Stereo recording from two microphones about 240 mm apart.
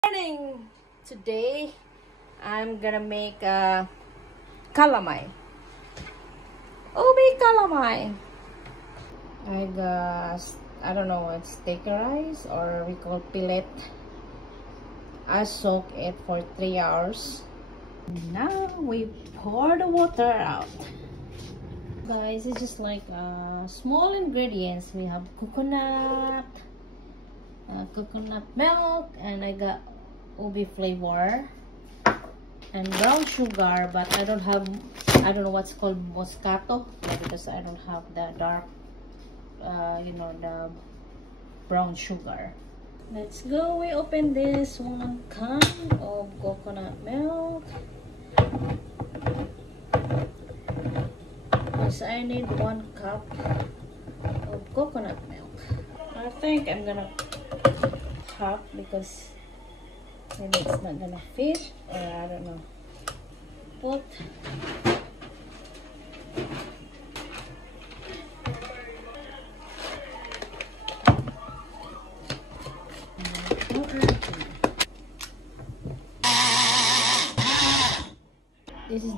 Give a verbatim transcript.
Morning! Today I'm gonna make a calamay. Ubi calamay. I got, I don't know what's steak rice or we call pillet. I soak it for three hours. Now we pour the water out. Guys, it's just like uh, small ingredients. We have coconut, uh, coconut milk, and I got ubi flavor and brown sugar, but I don't have, I don't know what's called Moscato because I don't have the dark, uh, you know, the brown sugar. Let's go. We open this one can of coconut milk. Because I need one cup of coconut milk. I think I'm gonna half because maybe it's not gonna fit, or I don't know. Put this is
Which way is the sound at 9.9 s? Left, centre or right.
Centre.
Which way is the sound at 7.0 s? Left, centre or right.
Centre.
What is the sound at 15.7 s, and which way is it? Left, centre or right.
Speech, centre.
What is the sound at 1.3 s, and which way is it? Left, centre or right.
Speech, centre.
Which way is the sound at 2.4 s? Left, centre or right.
Centre.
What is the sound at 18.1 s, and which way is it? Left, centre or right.
A woman's voice, centre.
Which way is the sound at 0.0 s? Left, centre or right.
Centre.